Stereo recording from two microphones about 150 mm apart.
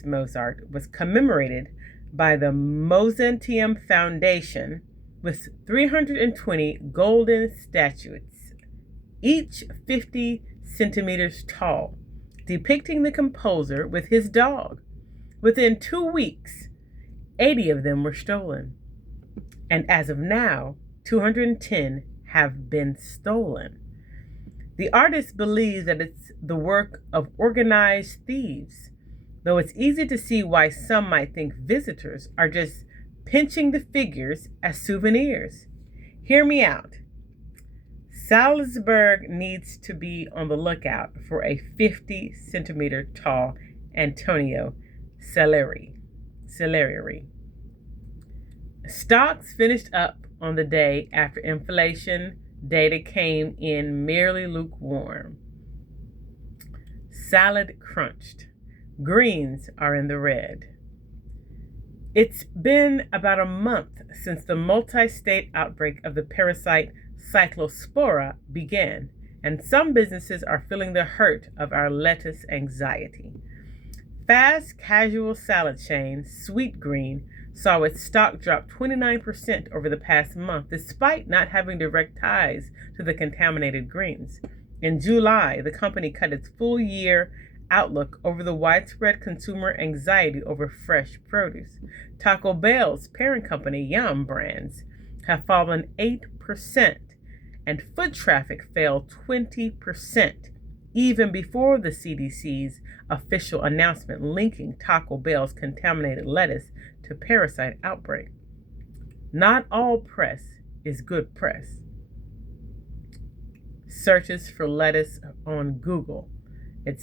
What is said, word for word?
Mozart was commemorated by the Mozarteum Foundation with three hundred twenty golden statuettes, each fifty centimeters tall, depicting the composer with his dog. Within two weeks, eighty of them were stolen. And as of now, two hundred ten have been stolen. The artist believes that it's the work of organized thieves, though it's easy to see why some might think visitors are just pinching the figures as souvenirs. Hear me out. Salzburg needs to be on the lookout for a fifty centimeter tall Antonio Salieri. Salieri. Stocks finished up on the day after inflation data came in merely lukewarm. Salad crunched. Greens are in the red. It's been about a month since the multi-state outbreak of the parasite Cyclospora began, and some businesses are feeling the hurt of our lettuce anxiety. Fast casual salad chain Sweetgreen saw its stock drop twenty-nine percent over the past month, despite not having direct ties to the contaminated greens. In July, the company cut its full-year outlook over the widespread consumer anxiety over fresh produce. Taco Bell's parent company, Yum! Brands, have fallen eight percent, and foot traffic fell twenty percent, even before the C D C's official announcement linking Taco Bell's contaminated lettuce to parasite outbreak. Not all press is good press. Searches for lettuce on Google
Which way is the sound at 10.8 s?
30° left (ahead or behind).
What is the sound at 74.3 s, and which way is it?
Speech, 25° left (ahead or behind).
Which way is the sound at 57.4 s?
30° left (ahead or behind).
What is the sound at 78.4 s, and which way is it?
Speech, 30° left (ahead or behind).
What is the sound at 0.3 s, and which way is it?
Speech, 25° left (ahead or behind).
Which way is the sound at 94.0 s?
25° left (ahead or behind).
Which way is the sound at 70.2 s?
30° left (ahead or behind).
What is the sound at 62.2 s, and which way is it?
Speech, 30° left (ahead or behind).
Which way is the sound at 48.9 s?
25° left (ahead or behind).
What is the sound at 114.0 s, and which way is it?
Speech, 30° left (ahead or behind).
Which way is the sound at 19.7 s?
25° left (ahead or behind).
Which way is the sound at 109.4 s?
30° left (ahead or behind).